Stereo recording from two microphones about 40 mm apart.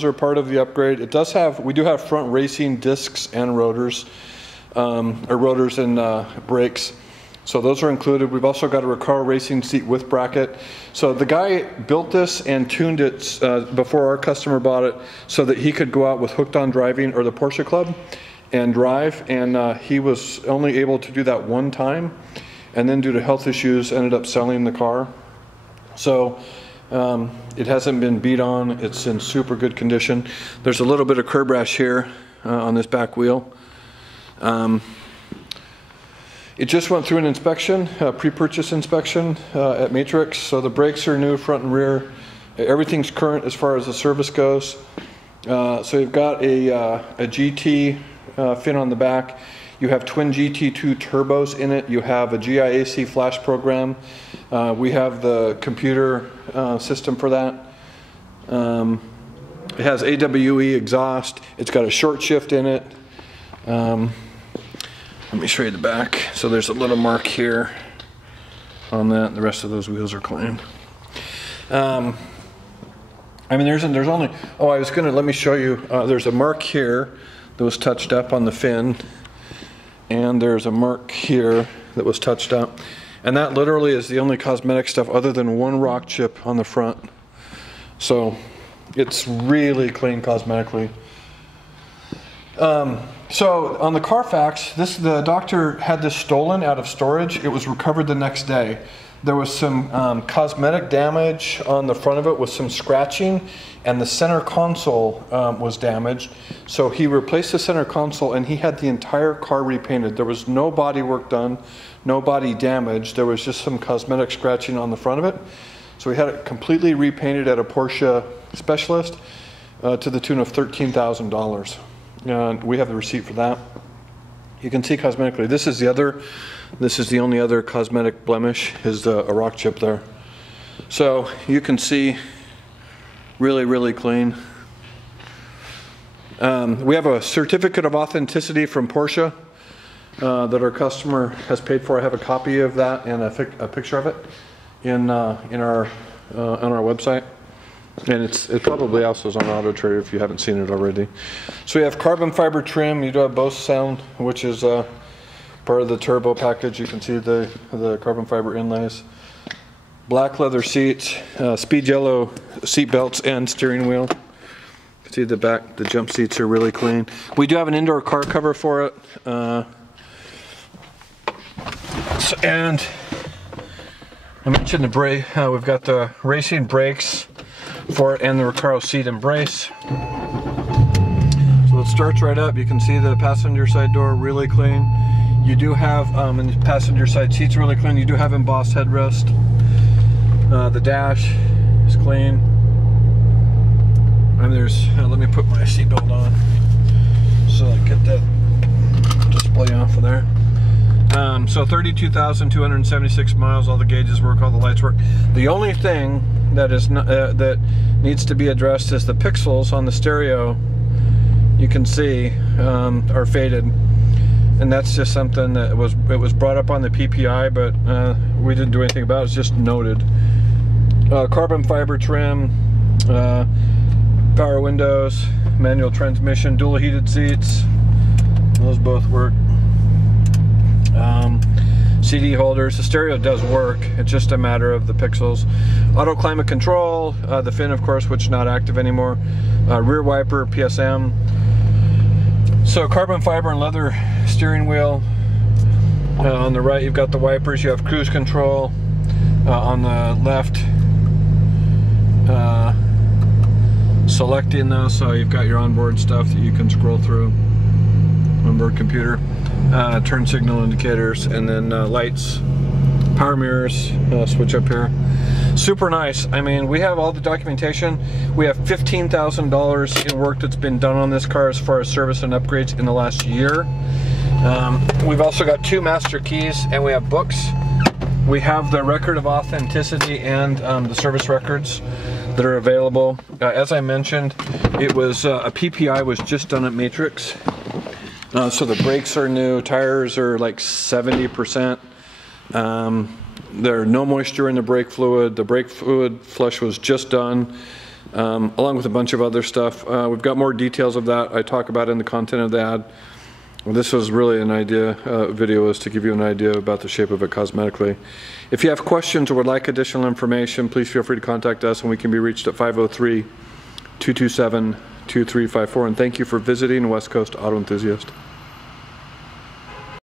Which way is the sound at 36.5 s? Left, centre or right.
Centre.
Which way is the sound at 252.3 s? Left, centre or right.
Centre.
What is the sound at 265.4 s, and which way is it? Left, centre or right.
Speech, centre.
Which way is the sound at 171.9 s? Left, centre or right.
Centre.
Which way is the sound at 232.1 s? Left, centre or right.
Centre.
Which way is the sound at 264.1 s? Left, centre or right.
Centre.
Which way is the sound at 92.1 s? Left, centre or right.
Centre.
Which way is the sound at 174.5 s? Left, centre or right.
Right.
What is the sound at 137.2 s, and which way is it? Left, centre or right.
Speech, centre.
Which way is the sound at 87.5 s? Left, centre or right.
Centre.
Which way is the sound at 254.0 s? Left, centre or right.
Centre.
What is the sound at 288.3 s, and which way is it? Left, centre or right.
Speech, centre.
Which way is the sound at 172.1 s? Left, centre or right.
Centre.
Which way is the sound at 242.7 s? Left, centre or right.
Right.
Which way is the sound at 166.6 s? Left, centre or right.
Centre.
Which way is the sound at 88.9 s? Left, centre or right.
Centre.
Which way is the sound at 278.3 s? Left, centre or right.
Right.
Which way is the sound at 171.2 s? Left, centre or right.
Centre.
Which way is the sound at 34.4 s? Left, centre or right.
Centre.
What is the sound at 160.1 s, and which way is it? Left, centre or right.
Speech, centre.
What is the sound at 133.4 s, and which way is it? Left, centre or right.
Speech, centre.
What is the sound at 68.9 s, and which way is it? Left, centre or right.
A man's voice, centre.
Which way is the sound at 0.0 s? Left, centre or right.
Centre.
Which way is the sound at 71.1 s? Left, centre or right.
Centre.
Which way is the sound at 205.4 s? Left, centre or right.
Centre.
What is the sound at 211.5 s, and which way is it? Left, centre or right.
Speech, centre.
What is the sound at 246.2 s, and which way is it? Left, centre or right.
Speech, right.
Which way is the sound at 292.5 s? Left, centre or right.
Centre.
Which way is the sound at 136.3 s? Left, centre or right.
Centre.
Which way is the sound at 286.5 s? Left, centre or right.
Centre.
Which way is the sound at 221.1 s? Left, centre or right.
Right.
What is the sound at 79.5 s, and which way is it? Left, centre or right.
Speech, right.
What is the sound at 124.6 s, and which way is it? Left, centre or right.
Speech, centre.